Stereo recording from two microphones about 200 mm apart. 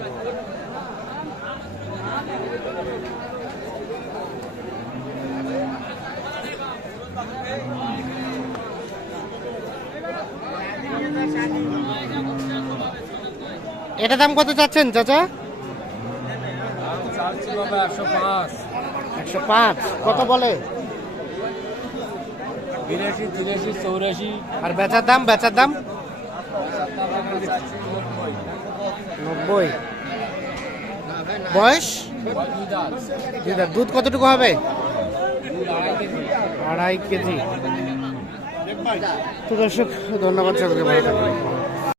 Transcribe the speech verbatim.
এটা দাম কত চাচ্ছেন চাচা? একশো পাঁচ। কত বলে? বিরাশি, তিরাশি, চৌরাশি। আর বেচার দাম? বেচার দাম নব্বই। বয়স? দুধ কতটুকু হবে? আড়াই কেজি। তো দর্শক ধন্যবাদ সবাইকে, ভালো থাকবেন।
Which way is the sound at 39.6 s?
30° left (ahead or behind).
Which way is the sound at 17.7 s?
25° left (ahead or behind).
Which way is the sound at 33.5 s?
Centre (ahead or behind).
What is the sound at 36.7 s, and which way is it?
Speech, 5° left (ahead or behind).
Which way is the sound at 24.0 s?
30° right (ahead or behind).